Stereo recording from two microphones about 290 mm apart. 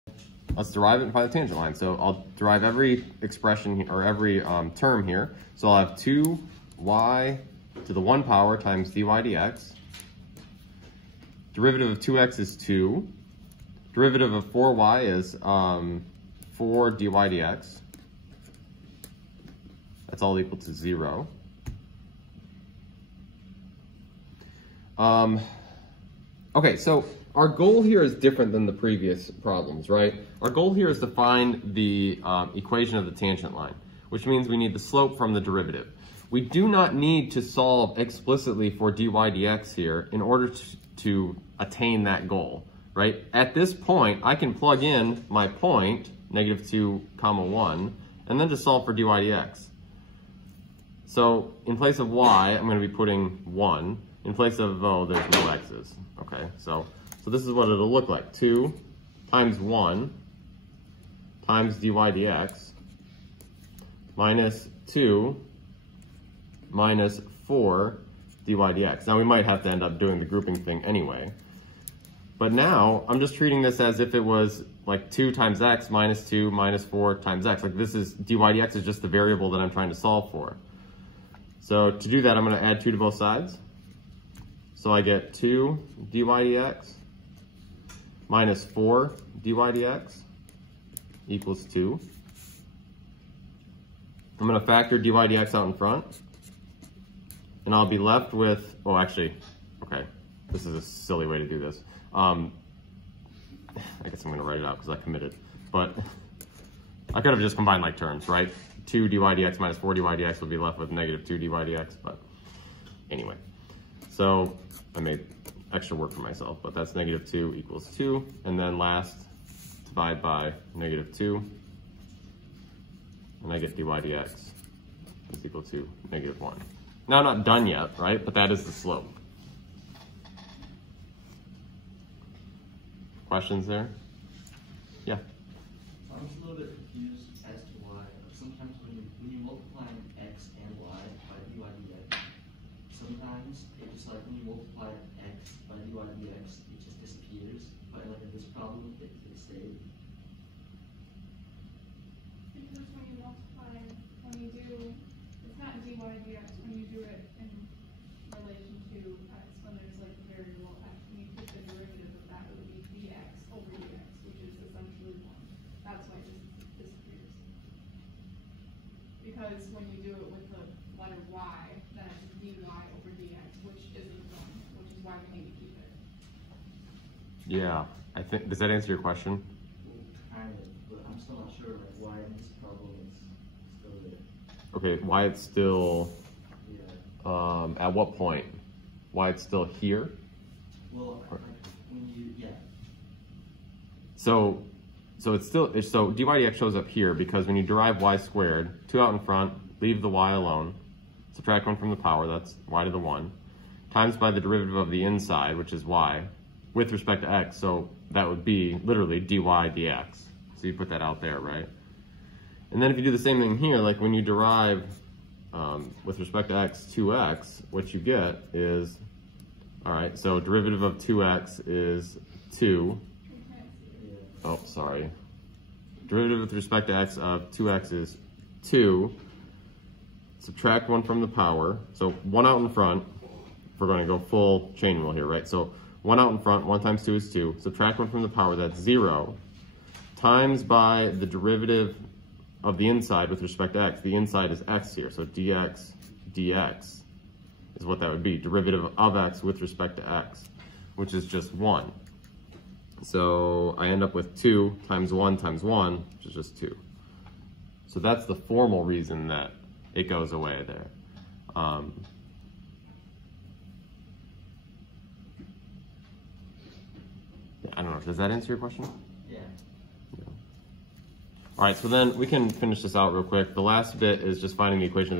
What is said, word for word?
let's derive it by the tangent line. So I'll derive every expression or every um, term here. So I'll have two y to the one power times dy dx. Derivative of two x is two. Derivative of four y is um, four dy dx. That's all equal to zero. Um, okay, so our goal here is different than the previous problems, right? Our goal here is to find the um, equation of the tangent line, which means we need the slope from the derivative. We do not need to solve explicitly for dy dx here in order to, to attain that goal, right? At this point, I can plug in my point, negative two comma one, and then just solve for dy dx. So in place of y, I'm going to be putting one. In place of, oh, there's no x's. Okay, so, so this is what it'll look like. two times one times dy dx minus two minus four dy dx. Now we might have to end up doing the grouping thing anyway. But now I'm just treating this as if it was like two times x minus two minus four times x. Like this is, dy dx is just the variable that I'm trying to solve for. So to do that, I'm going to add two to both sides. So I get two dy dx minus four dy dx equals two. I'm going to factor dy dx out in front. And I'll be left with, oh, actually, okay, this is a silly way to do this. Um, I guess I'm going to write it out because I committed. But I could have just combined like terms, right? two dy dx minus four dy dx would be left with negative two dy dx. But anyway, so I made extra work for myself, but that's negative two equals two. And then last, divide by negative two. And I get dy dx is equal to negative one. Now I'm not done yet, right? But that is the slope. Questions there? Yeah? I'm just a little bit confused as to why sometimes when you, when you multiply x and y by dy dx, sometimes it just like when you multiply x by dy dx, it just disappears. But like in this problem, it, it stayed. Because when you multiply, when you do, it's not dy dx, when you do it in relation to x, when there's like a variable x, when you put the derivative of that, it would be dx over dx, which is essentially one. That's why it just disappears. Because when you do it with the letter y, then it's dy over dx, which isn't one, which is why we need to keep it. Yeah, I think, does that answer your question? Well, kind of, but I'm still not sure like why in this problem it's still there. Okay, why it's still, yeah. um, at what point? Why it's still here? Well, like when you, yeah. So, so it's still, so dy dx shows up here because when you derive y squared, two out in front, leave the y alone, subtract one from the power, that's y to the one, times by the derivative of the inside, which is y, with respect to x, so that would be literally dy dx. So you put that out there, right? And then if you do the same thing here, like when you derive um, with respect to x, two x, what you get is, all right, so derivative of two x is two. Oh, sorry. Derivative with respect to x of two x is two. Subtract one from the power. So one out in front, we're going to go full chain rule here, right? So one out in front, one times two is two. Subtract one from the power, that's zero. Times by the derivative of the inside with respect to x. The inside is x here, so dx dx is what that would be. Derivative of x with respect to x, which is just one. So I end up with two times one times one, which is just two. So that's the formal reason that it goes away there. Um, I don't know, does that answer your question? Yeah. yeah. All right, so then we can finish this out real quick. The last bit is just finding the equation of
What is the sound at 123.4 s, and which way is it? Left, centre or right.
Speech, centre.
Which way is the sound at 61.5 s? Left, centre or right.
Left.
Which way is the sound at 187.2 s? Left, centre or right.
Left.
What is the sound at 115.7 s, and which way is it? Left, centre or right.
Speech, centre.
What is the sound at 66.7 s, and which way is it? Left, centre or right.
Speech, left.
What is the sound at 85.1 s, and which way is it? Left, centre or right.
Speech, left.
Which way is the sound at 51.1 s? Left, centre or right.
Left.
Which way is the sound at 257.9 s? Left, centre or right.
Left.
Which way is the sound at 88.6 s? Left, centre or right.
Left.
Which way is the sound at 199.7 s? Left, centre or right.
Left.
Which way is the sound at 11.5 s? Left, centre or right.
Left.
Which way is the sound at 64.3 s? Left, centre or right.
Left.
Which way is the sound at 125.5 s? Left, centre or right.
Centre.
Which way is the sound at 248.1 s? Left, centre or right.
Left.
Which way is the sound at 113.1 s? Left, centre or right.
Left.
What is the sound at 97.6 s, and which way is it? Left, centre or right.
Speech, left.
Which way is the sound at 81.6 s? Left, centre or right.
Left.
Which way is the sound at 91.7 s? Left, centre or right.
Left.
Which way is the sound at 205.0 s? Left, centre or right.
Left.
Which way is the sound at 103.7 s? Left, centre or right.
Left.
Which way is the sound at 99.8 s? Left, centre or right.
Centre.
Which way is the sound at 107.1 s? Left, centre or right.
Left.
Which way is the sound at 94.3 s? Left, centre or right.
Left.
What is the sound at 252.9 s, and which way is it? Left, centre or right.
Speech, left.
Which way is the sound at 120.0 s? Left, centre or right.
Left.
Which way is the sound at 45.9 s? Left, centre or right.
Left.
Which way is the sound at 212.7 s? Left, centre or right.
Left.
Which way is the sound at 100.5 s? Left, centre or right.
Left.